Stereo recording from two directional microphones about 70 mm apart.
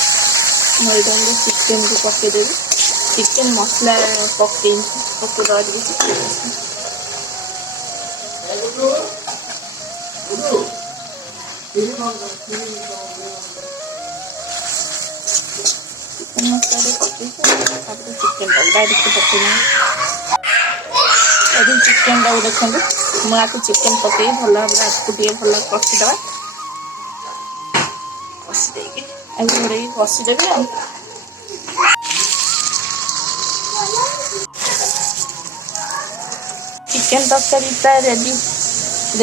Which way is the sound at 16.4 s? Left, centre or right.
Right.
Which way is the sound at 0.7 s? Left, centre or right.
Right.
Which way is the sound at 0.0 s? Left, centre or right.
Left.